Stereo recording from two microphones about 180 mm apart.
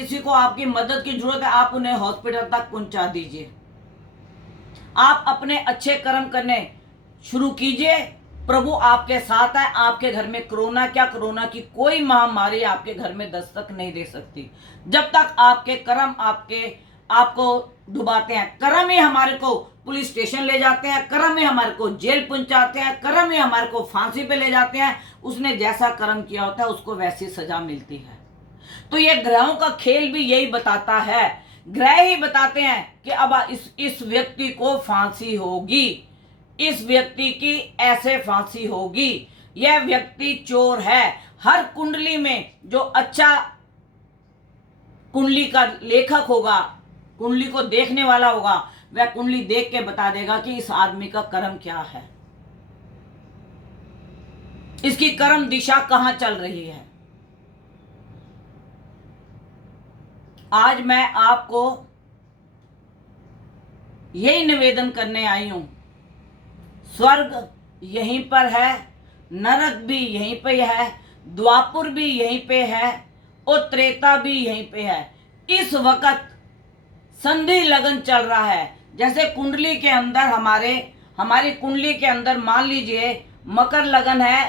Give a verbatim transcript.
किसी को आपकी मदद की जरूरत है, आप उन्हें हॉस्पिटल तक पहुंचा दीजिए। आप अपने अच्छे कर्म करने शुरू कीजिए, प्रभु आपके साथ है। आपके घर में कोरोना क्या, कोरोना की कोई महामारी आपके घर में दस्तक नहीं दे सकती जब तक आपके कर्म आपके आपको डुबाते हैं। कर्म ही हमारे को पुलिस स्टेशन ले जाते हैं, कर्म ही हमारे को जेल पहुंचाते हैं, कर्म ही हमारे को फांसी पे ले जाते हैं। उसने जैसा कर्म किया होता है उसको वैसी सजा मिलती है। तो ये ग्रहों का खेल भी यही बताता है, ग्रह ही बताते हैं कि अब इस इस व्यक्ति को फांसी होगी, इस व्यक्ति की ऐसे फांसी होगी, यह व्यक्ति चोर है। हर कुंडली में जो अच्छा कुंडली का लेखक होगा, कुंडली को देखने वाला होगा, वह कुंडली देख के बता देगा कि इस आदमी का कर्म क्या है, इसकी कर्म दिशा कहां चल रही है। आज मैं आपको यही निवेदन करने आई हूं, स्वर्ग यहीं पर है, नरक भी यहीं पे है, द्वापुर भी यहीं पे है और त्रेता भी यहीं पे है। इस वक्त संधि लगन चल रहा है। जैसे कुंडली के अंदर हमारे हमारी कुंडली के अंदर मान लीजिए मकर लगन है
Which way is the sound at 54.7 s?
25° left (ahead or behind).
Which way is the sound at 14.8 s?
25° left (ahead or behind).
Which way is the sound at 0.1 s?
20° left (ahead or behind).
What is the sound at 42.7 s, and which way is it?
Speech, 25° left (ahead or behind).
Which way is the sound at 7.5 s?
25° left (ahead or behind).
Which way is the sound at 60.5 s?
25° left (ahead or behind).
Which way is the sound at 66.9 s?
25° left (ahead or behind).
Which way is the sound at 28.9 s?
25° left (ahead or behind).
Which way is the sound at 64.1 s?
25° left (ahead or behind).